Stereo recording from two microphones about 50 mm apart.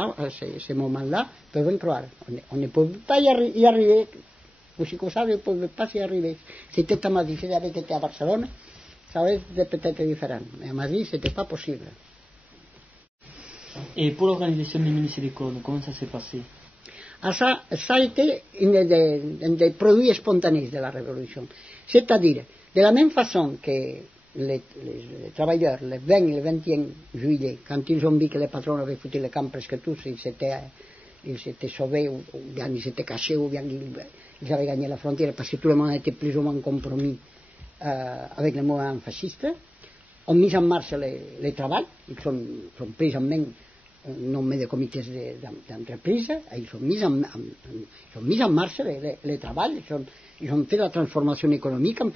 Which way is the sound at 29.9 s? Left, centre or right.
Right.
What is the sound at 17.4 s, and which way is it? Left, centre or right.
Speech, right.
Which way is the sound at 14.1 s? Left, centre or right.
Centre.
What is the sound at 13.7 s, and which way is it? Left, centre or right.
Speech, centre.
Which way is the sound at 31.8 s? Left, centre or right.
Right.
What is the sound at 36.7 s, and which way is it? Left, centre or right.
Speech, right.